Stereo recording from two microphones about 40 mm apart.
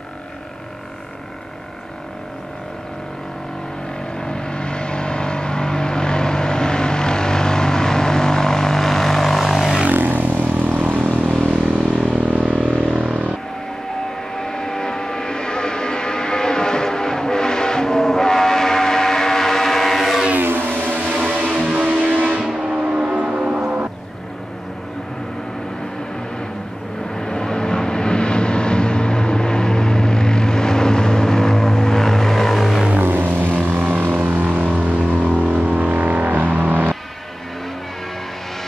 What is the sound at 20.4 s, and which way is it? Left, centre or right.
Vehicle, right.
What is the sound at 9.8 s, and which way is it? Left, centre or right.
Vehicle, right.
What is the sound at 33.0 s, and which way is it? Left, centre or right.
Vehicle, right.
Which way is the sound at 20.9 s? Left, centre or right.
Right.